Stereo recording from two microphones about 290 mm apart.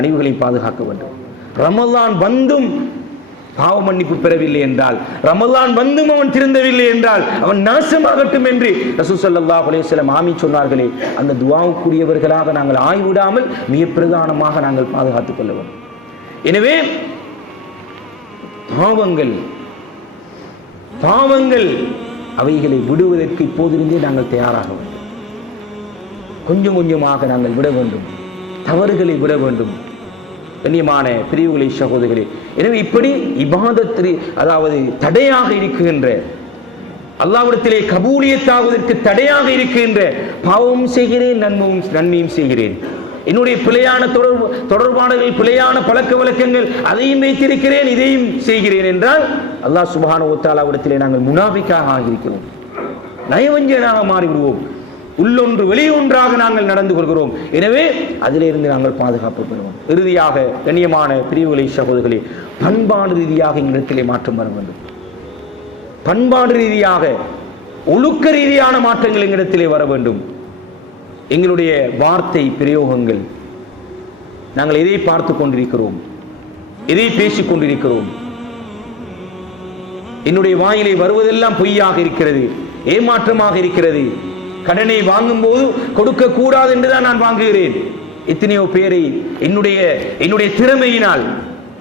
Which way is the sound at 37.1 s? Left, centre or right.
Left.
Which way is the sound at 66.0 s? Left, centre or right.
Left.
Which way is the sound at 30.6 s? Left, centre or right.
Left.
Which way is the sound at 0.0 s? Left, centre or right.
Left.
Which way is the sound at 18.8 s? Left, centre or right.
Left.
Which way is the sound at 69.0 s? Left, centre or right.
Left.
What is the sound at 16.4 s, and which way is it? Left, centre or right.
A man's voice, left.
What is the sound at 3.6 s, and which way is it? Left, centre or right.
A man's voice, left.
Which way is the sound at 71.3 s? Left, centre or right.
Left.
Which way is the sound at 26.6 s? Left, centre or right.
Left.